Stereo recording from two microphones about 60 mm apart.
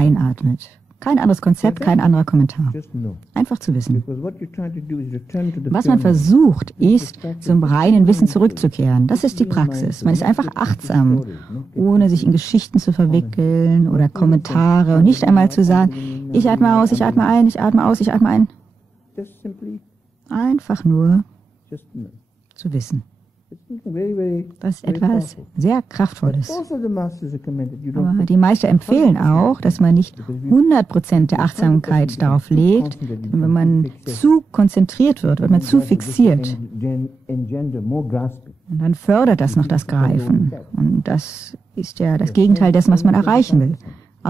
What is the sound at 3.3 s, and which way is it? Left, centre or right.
Speech, left.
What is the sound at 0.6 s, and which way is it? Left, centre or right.
Speech, left.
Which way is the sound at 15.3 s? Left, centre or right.
Left.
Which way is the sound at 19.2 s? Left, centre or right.
Left.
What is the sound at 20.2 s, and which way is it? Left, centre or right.
Speech, left.